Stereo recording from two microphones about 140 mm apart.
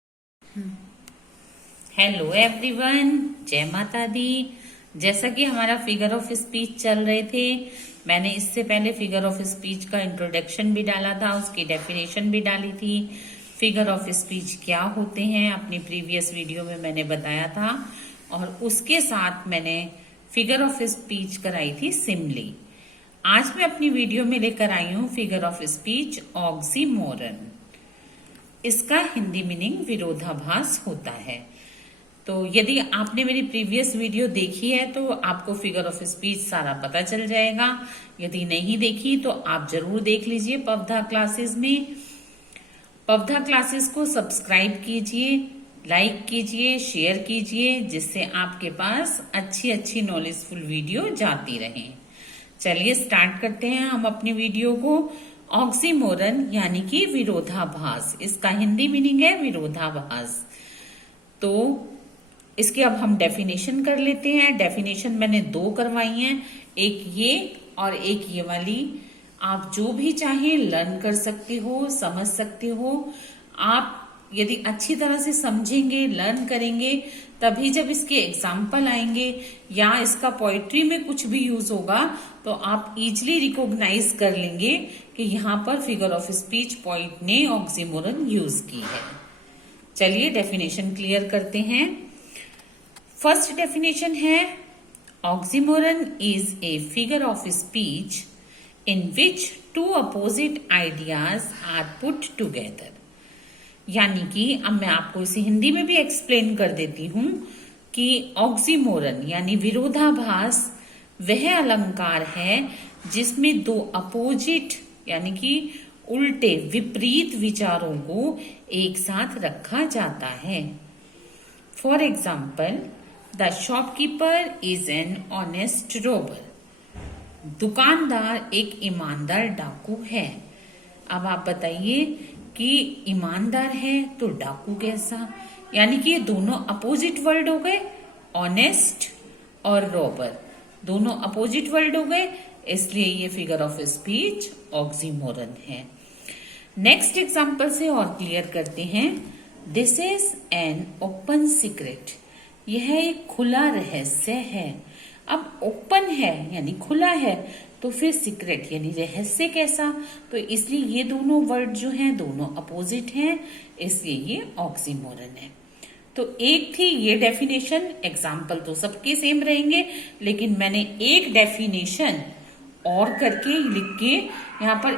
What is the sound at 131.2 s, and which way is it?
A woman's voice, 55° right (ahead or behind).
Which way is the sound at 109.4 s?
50° right (ahead or behind).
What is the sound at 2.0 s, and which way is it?
A woman's voice, 55° right (ahead or behind).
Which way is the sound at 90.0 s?
50° right (ahead or behind).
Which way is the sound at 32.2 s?
50° right (ahead or behind).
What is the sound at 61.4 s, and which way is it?
A woman's voice, 50° right (ahead or behind).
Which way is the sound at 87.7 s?
50° right (ahead or behind).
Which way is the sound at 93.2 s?
50° right (ahead or behind).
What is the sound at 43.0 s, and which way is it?
A woman's voice, 50° right (ahead or behind).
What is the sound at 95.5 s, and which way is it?
A woman's voice, 50° right (ahead or behind).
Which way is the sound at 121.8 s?
55° right (ahead or behind).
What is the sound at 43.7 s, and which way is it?
A woman's voice, 50° right (ahead or behind).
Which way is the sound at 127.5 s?
55° right (ahead or behind).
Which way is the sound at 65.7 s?
50° right (ahead or behind).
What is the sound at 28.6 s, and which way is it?
A woman's voice, 60° right (ahead or behind).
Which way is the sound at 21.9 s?
55° right (ahead or behind).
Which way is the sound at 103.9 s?
55° right (ahead or behind).